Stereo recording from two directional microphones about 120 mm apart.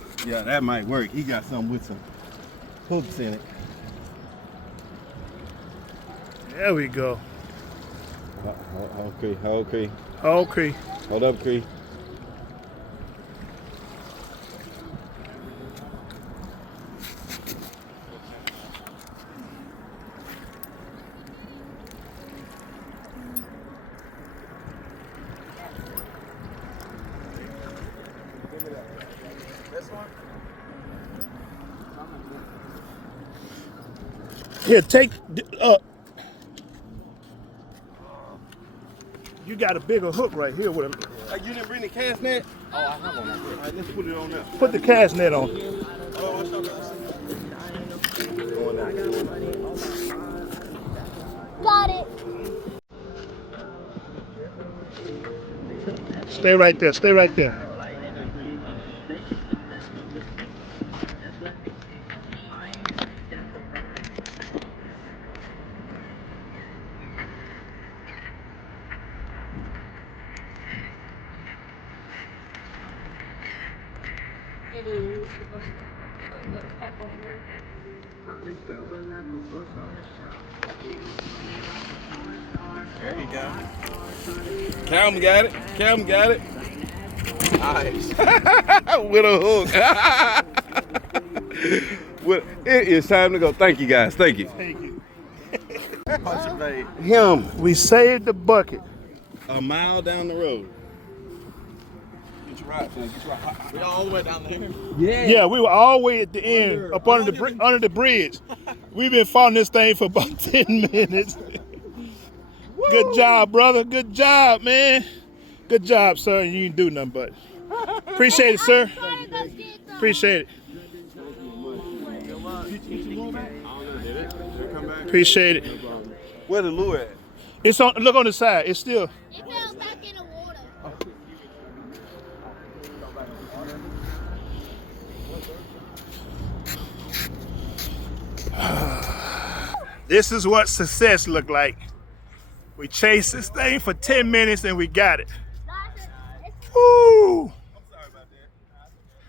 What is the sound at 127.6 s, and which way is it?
Speech, 60° right (ahead or behind).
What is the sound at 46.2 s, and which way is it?
Music, 55° left (ahead or behind).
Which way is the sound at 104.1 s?
90° right.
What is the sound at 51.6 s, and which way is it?
Speech, 35° left (ahead or behind).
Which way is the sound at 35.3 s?
55° right (ahead or behind).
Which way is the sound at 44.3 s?
90° right.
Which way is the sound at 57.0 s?
45° right (ahead or behind).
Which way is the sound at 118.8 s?
60° right (ahead or behind).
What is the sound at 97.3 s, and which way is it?
Speech, 35° right (ahead or behind).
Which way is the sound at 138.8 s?
15° right (ahead or behind).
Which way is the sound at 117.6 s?
35° right (ahead or behind).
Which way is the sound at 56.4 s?
60° right (ahead or behind).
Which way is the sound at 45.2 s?
65° right (ahead or behind).